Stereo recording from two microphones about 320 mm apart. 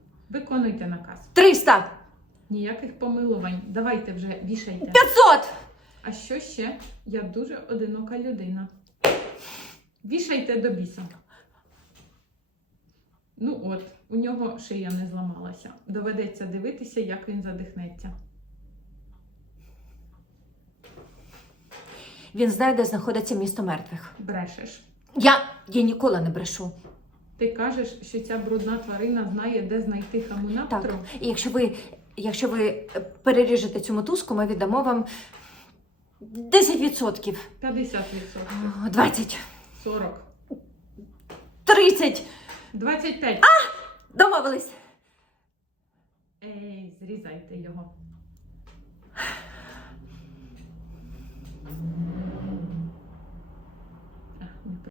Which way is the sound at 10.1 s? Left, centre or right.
Right.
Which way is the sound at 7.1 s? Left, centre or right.
Right.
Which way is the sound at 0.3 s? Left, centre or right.
Right.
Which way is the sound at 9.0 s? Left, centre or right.
Centre.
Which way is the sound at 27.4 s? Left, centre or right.
Right.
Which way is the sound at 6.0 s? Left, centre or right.
Right.